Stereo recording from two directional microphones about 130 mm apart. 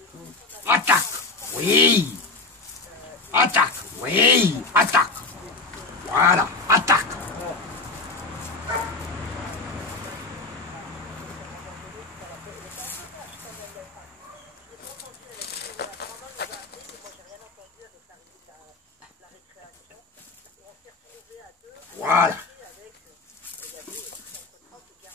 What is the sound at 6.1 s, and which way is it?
Duck, 20° right (ahead or behind).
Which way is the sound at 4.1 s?
15° right (ahead or behind).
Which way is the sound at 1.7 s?
15° right (ahead or behind).